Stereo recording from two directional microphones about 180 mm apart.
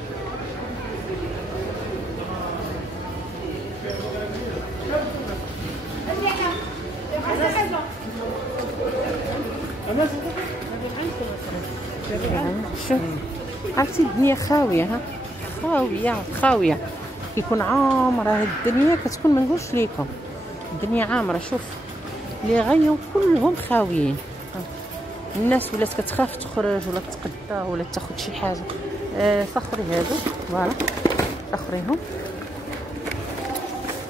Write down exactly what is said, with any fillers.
شوف عرفتي الدنيا خاويه، ها خاويه خاويه كيكون عامره هاد الدنيا، كتكون ما نقولش ليكم الدنيا عامره. شوف لي غيون كلهم خاويين، الناس ولات كتخاف تخرج ولا تتقدا ولا تاخذ شي حاجه. آه فخري هادو فوالا فخريهم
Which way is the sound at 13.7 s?
15° left (ahead or behind).